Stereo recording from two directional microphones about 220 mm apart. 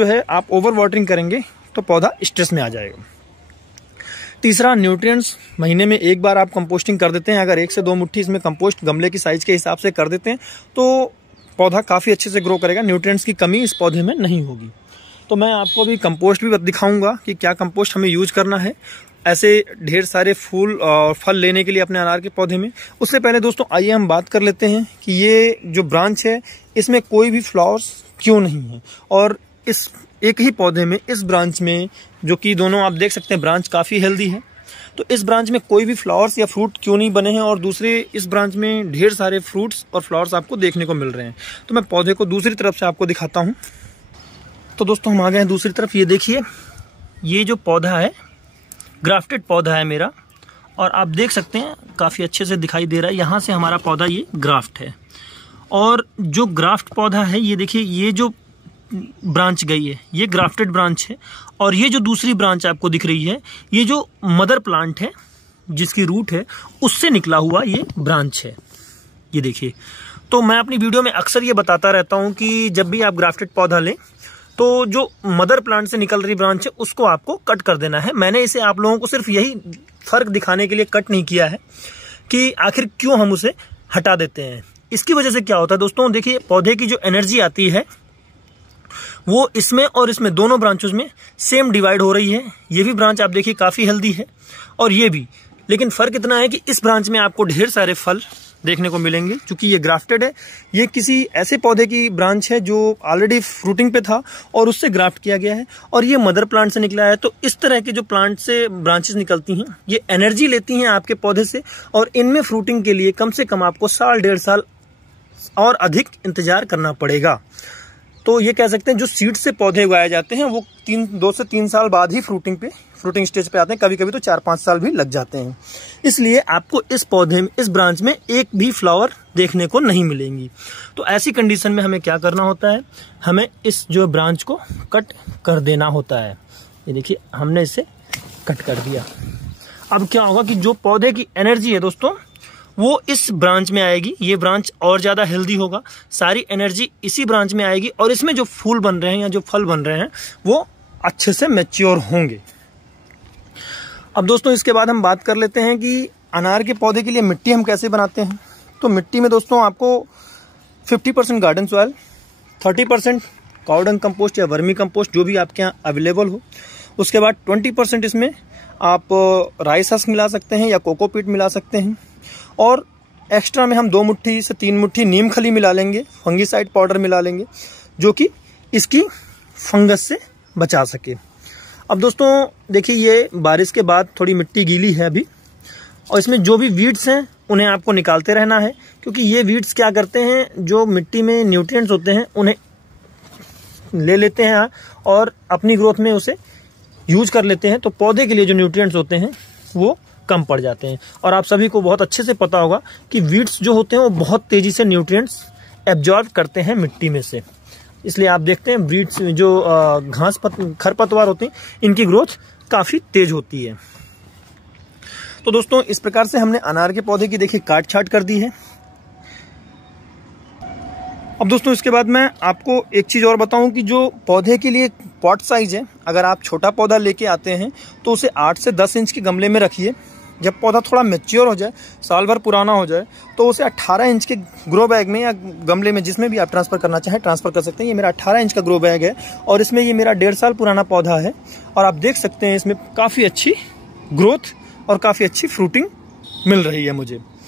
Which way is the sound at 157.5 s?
10° left (ahead or behind).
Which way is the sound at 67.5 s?
15° left (ahead or behind).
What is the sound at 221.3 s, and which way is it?
Speech, 10° left (ahead or behind).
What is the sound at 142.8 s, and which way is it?
Speech, centre (ahead or behind).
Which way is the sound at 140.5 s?
20° right (ahead or behind).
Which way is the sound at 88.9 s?
10° left (ahead or behind).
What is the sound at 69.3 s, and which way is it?
Speech, 10° left (ahead or behind).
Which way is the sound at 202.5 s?
20° left (ahead or behind).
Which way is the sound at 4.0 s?
15° left (ahead or behind).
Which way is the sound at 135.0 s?
20° right (ahead or behind).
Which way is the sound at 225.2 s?
10° left (ahead or behind).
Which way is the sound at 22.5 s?
10° left (ahead or behind).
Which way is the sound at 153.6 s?
20° left (ahead or behind).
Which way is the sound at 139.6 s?
15° right (ahead or behind).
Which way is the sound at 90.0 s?
10° left (ahead or behind).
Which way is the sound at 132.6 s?
20° right (ahead or behind).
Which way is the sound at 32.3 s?
5° left (ahead or behind).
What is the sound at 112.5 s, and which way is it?
Speech, 10° left (ahead or behind).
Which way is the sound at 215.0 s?
5° left (ahead or behind).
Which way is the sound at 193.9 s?
15° left (ahead or behind).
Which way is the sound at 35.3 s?
Centre (ahead or behind).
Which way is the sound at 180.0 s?
15° left (ahead or behind).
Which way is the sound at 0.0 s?
15° left (ahead or behind).